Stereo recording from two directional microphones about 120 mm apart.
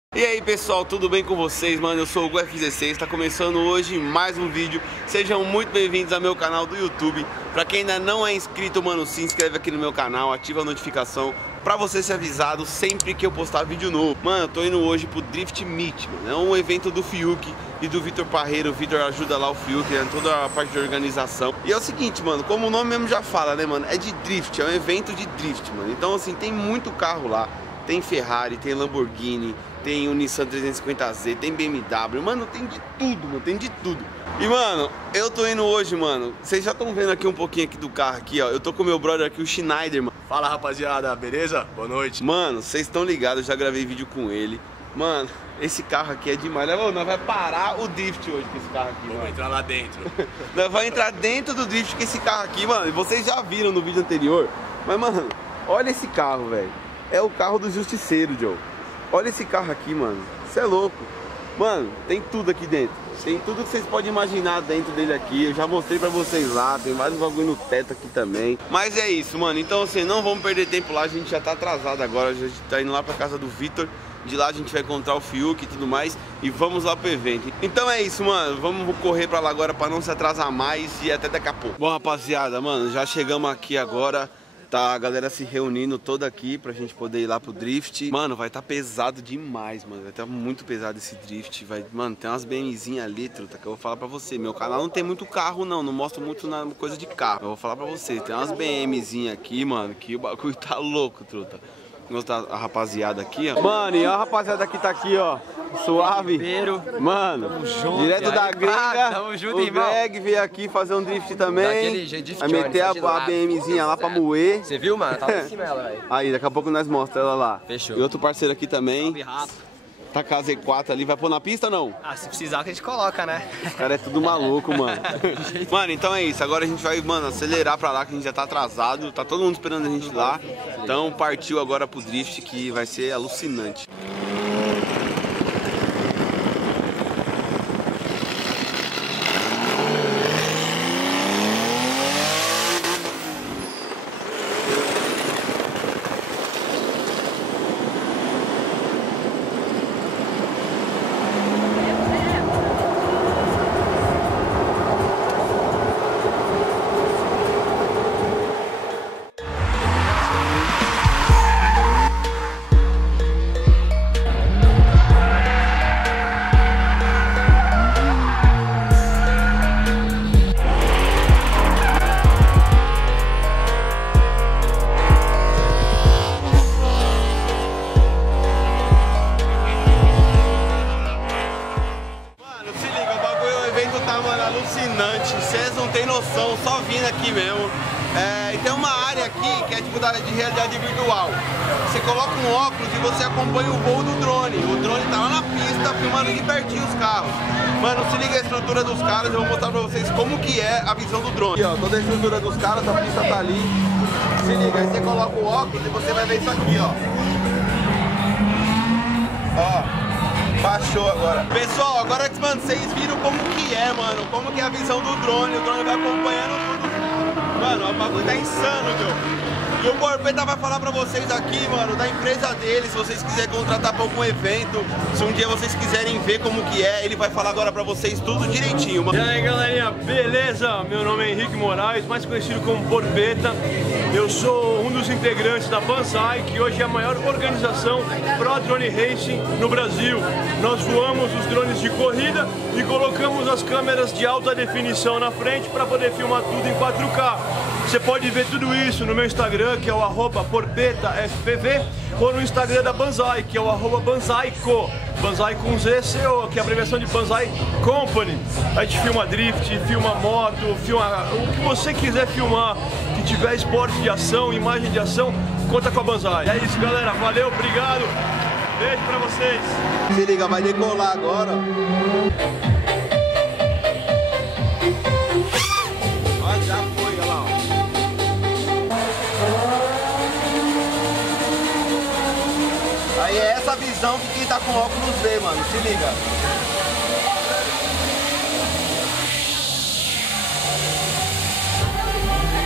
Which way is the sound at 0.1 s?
Centre (ahead or behind).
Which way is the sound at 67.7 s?
Centre (ahead or behind).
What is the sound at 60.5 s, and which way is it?
Speech, centre (ahead or behind).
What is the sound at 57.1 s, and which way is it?
Speech, 30° left (ahead or behind).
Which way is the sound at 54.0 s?
Centre (ahead or behind).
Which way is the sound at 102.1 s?
Centre (ahead or behind).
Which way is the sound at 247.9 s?
5° right (ahead or behind).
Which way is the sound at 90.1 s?
Centre (ahead or behind).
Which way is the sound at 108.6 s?
5° left (ahead or behind).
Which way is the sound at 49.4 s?
10° right (ahead or behind).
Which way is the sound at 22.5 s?
Centre (ahead or behind).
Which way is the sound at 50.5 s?
5° left (ahead or behind).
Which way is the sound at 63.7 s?
15° right (ahead or behind).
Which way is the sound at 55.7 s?
15° left (ahead or behind).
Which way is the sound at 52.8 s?
15° left (ahead or behind).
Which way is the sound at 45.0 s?
5° right (ahead or behind).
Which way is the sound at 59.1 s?
15° left (ahead or behind).